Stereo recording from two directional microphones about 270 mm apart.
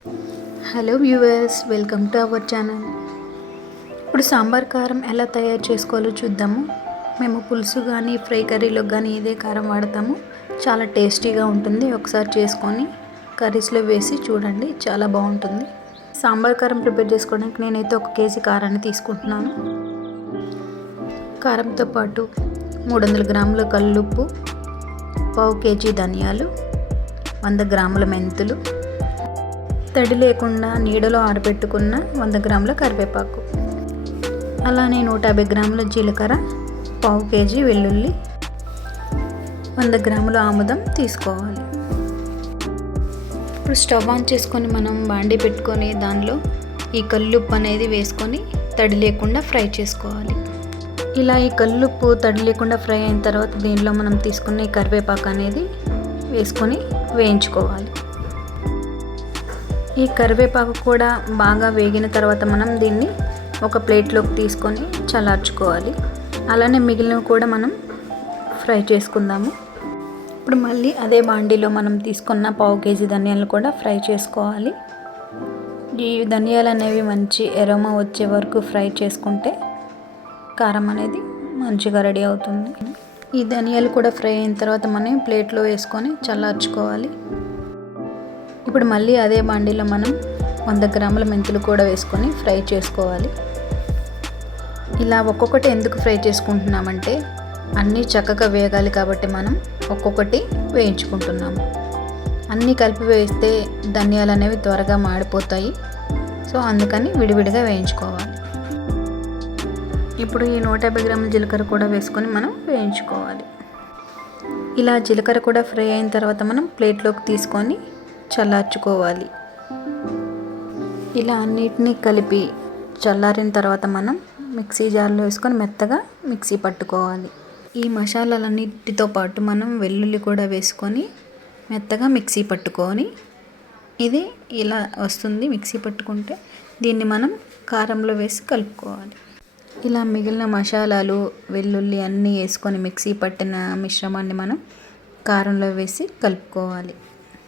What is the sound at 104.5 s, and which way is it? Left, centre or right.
Speech, centre.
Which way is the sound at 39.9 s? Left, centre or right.
Centre.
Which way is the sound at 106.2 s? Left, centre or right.
Centre.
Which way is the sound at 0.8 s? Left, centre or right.
Centre.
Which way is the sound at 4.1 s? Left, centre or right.
Centre.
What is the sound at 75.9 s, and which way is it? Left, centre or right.
A woman's voice, centre.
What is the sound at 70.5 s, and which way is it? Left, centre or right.
A woman's voice, left.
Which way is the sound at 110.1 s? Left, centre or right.
Centre.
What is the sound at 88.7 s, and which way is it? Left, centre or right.
Speech, centre.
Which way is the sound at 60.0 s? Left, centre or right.
Centre.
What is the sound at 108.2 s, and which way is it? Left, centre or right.
Music, centre.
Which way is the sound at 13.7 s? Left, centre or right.
Centre.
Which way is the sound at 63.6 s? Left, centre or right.
Centre.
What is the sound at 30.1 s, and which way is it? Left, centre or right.
A woman's voice, centre.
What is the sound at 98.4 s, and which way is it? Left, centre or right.
Speech, centre.